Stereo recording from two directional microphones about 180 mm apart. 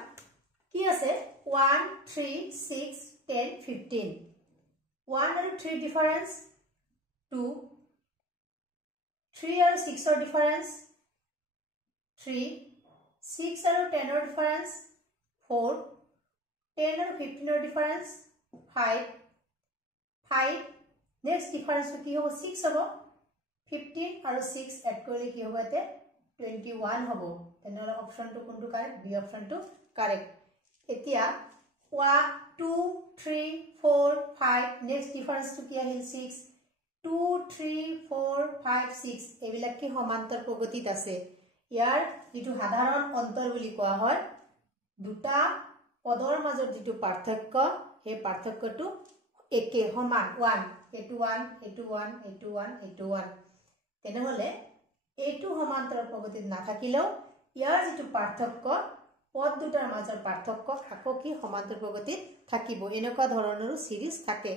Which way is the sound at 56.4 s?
30° right (ahead or behind).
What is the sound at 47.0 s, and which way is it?
Speech, 35° right (ahead or behind).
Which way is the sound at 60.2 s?
30° right (ahead or behind).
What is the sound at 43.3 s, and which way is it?
Speech, 30° right (ahead or behind).